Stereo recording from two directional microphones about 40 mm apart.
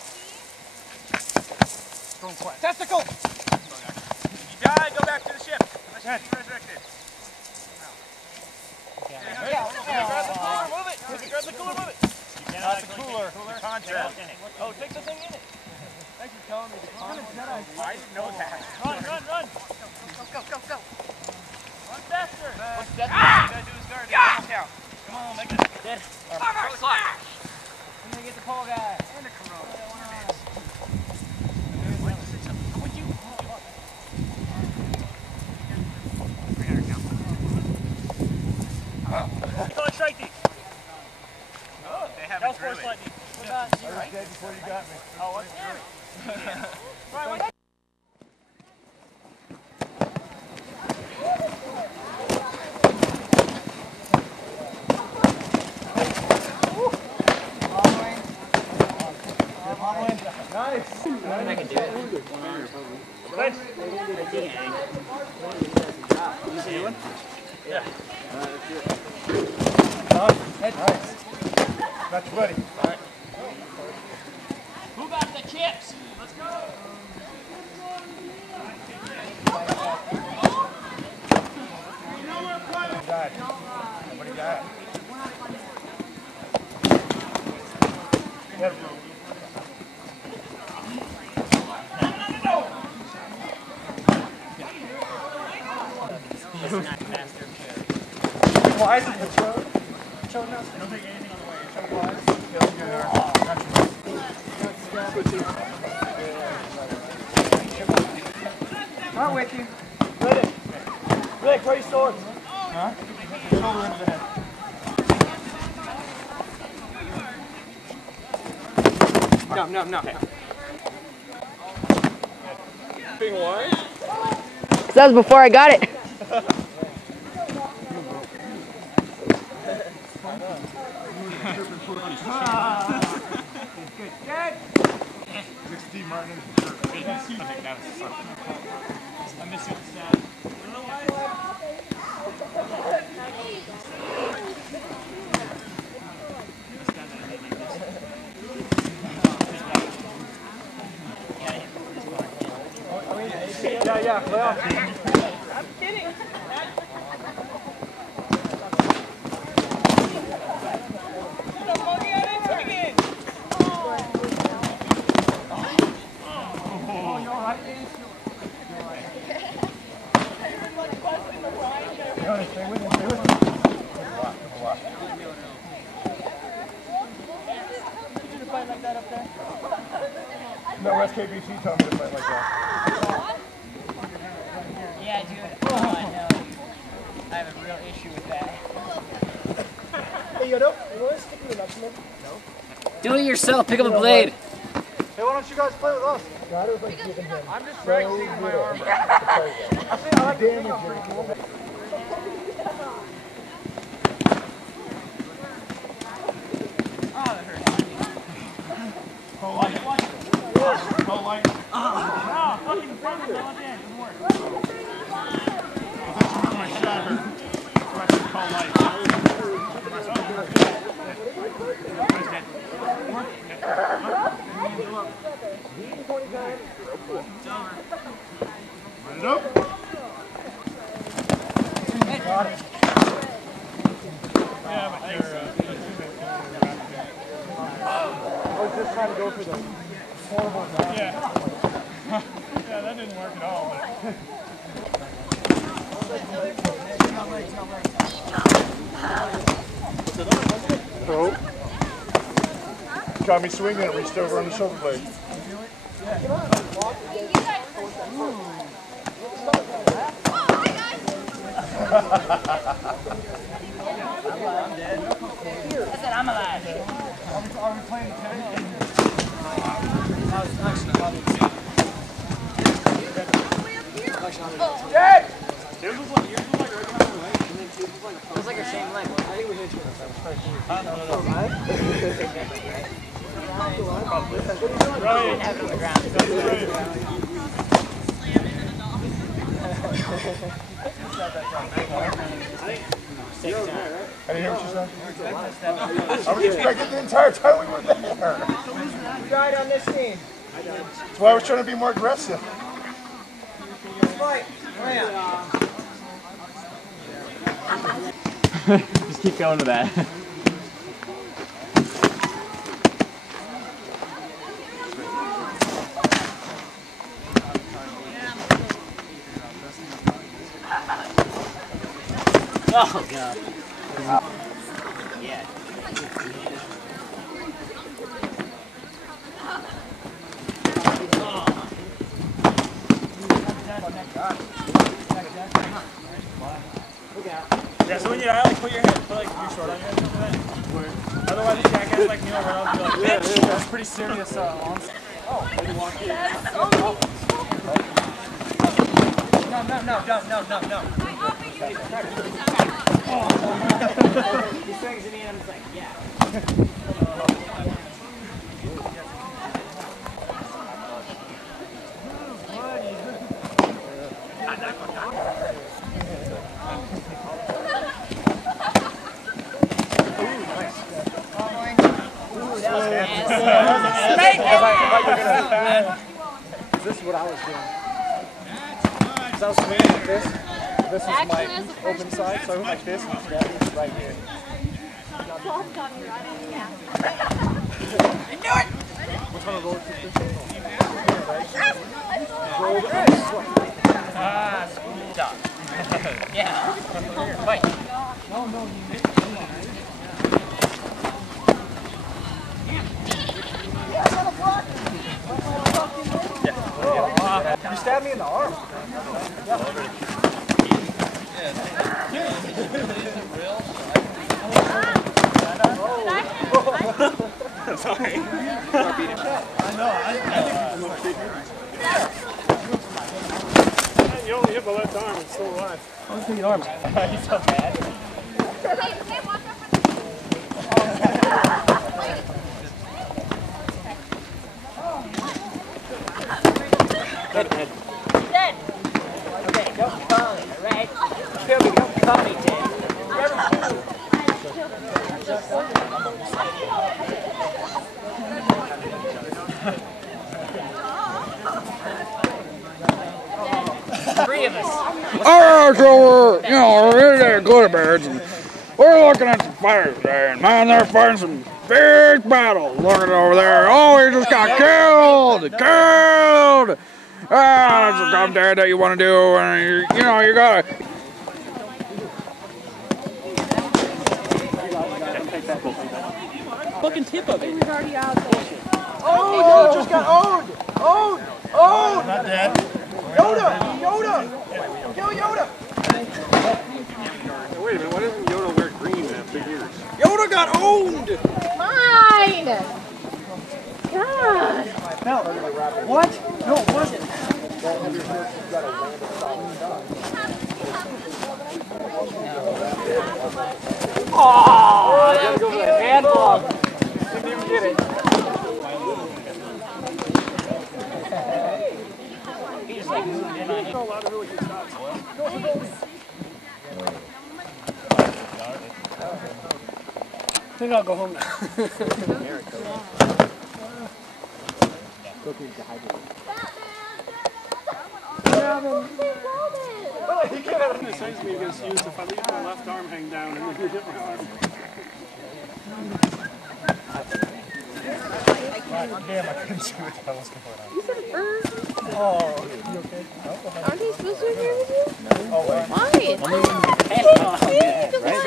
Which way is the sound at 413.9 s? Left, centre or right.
Centre.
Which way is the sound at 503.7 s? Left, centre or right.
Centre.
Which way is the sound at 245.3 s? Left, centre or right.
Centre.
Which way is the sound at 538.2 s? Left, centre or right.
Left.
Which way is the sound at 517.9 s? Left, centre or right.
Centre.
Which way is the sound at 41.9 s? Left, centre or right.
Centre.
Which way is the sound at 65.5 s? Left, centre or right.
Centre.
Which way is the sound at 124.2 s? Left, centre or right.
Centre.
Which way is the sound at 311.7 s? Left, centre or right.
Centre.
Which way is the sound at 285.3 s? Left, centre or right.
Centre.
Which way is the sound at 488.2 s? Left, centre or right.
Centre.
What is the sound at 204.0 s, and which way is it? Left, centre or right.
Fireworks, left.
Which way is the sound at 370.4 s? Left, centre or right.
Centre.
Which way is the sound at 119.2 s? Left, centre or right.
Centre.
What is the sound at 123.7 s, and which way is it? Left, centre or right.
Speech, centre.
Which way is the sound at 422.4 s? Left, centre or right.
Centre.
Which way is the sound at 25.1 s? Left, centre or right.
Centre.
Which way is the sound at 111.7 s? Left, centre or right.
Left.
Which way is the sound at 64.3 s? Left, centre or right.
Right.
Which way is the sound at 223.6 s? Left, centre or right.
Centre.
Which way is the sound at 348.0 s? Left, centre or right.
Centre.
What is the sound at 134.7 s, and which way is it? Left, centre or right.
Fireworks, centre.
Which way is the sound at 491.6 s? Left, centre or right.
Right.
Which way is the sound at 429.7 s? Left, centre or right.
Centre.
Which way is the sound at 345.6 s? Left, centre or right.
Centre.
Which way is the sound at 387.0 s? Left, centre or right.
Left.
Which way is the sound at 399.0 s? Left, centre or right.
Left.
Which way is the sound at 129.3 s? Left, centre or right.
Left.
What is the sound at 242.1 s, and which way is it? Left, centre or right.
Speech, left.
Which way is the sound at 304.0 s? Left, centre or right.
Left.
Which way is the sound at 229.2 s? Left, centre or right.
Left.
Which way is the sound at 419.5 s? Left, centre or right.
Centre.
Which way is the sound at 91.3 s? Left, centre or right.
Centre.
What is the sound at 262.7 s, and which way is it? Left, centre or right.
Speech, centre.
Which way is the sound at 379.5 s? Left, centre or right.
Centre.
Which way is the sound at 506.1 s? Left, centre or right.
Centre.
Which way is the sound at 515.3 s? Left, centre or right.
Left.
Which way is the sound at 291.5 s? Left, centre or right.
Left.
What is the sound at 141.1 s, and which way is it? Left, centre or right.
Speech, left.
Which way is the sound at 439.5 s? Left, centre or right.
Centre.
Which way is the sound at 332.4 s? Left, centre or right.
Centre.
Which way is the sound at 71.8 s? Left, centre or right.
Centre.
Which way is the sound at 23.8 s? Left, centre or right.
Centre.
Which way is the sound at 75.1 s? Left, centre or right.
Centre.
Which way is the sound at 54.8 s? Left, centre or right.
Centre.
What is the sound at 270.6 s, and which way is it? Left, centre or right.
Speech, centre.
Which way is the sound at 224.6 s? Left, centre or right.
Right.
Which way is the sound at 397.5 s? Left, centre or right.
Centre.